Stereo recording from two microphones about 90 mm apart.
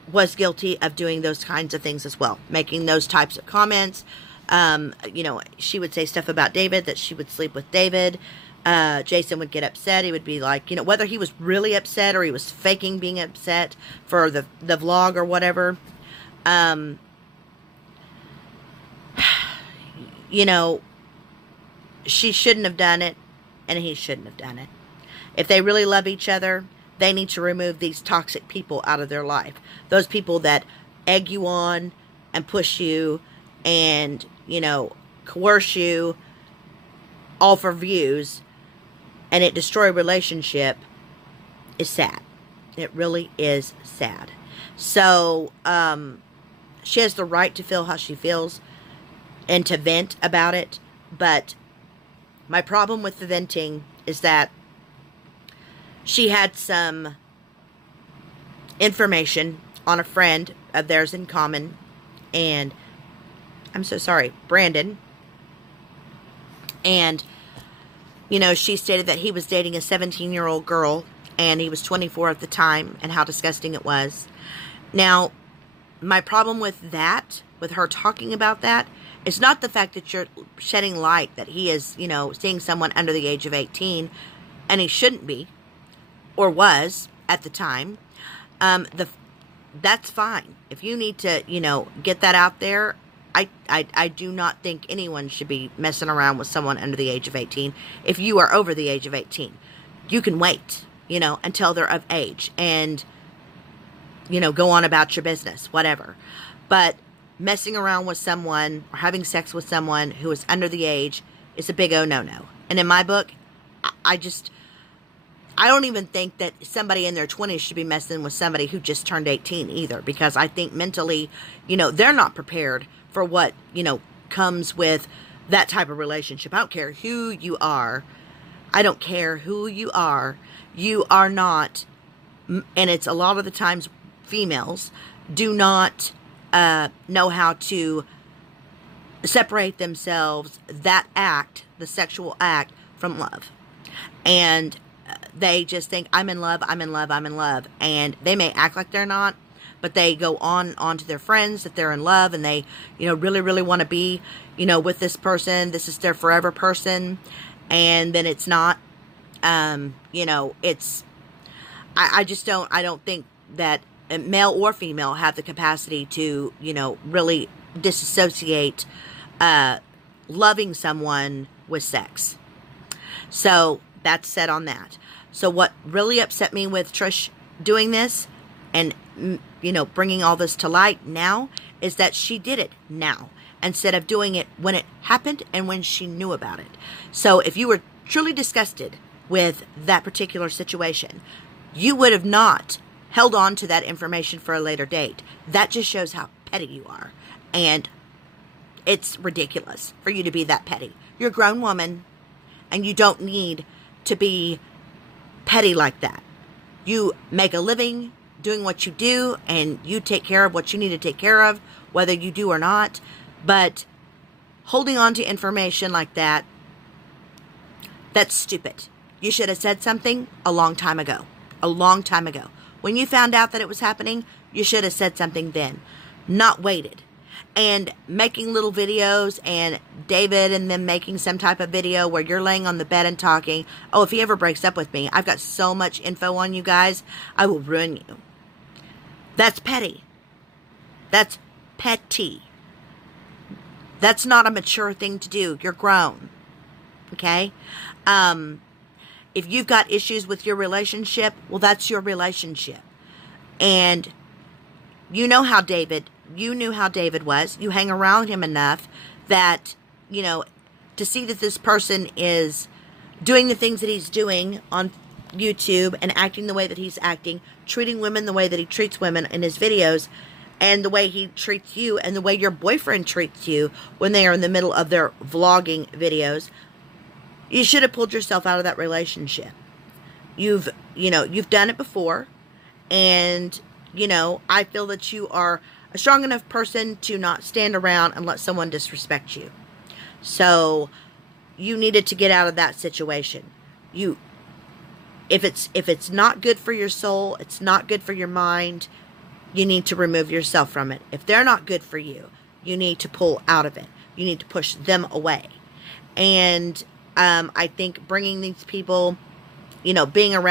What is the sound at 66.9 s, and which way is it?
Speech, 30° right (ahead or behind).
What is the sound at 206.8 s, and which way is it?
Speech, 30° right (ahead or behind).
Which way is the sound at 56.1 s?
25° right (ahead or behind).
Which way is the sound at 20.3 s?
20° right (ahead or behind).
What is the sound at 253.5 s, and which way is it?
Speech, 20° right (ahead or behind).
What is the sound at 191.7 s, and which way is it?
A woman's voice, 20° right (ahead or behind).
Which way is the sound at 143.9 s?
15° right (ahead or behind).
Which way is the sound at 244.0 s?
20° right (ahead or behind).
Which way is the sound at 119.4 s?
20° right (ahead or behind).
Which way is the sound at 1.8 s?
40° right (ahead or behind).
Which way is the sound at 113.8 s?
20° right (ahead or behind).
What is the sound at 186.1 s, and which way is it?
Speech, 20° right (ahead or behind).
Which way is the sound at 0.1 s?
20° right (ahead or behind).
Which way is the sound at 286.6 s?
25° right (ahead or behind).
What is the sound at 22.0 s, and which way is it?
Speech, 25° right (ahead or behind).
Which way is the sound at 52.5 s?
25° right (ahead or behind).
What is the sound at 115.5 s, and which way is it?
Speech, 25° right (ahead or behind).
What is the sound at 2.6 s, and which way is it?
Speech, 25° right (ahead or behind).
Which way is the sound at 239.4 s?
10° right (ahead or behind).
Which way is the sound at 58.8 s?
25° right (ahead or behind).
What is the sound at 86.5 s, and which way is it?
A woman's voice, 20° right (ahead or behind).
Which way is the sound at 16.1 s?
20° right (ahead or behind).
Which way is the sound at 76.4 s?
25° right (ahead or behind).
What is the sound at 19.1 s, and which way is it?
Gasp, 20° right (ahead or behind).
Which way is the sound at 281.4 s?
20° right (ahead or behind).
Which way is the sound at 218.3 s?
25° right (ahead or behind).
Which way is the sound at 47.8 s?
25° right (ahead or behind).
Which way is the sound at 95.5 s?
15° right (ahead or behind).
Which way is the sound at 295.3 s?
25° right (ahead or behind).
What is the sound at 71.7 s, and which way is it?
Speech, 30° right (ahead or behind).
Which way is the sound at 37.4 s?
20° right (ahead or behind).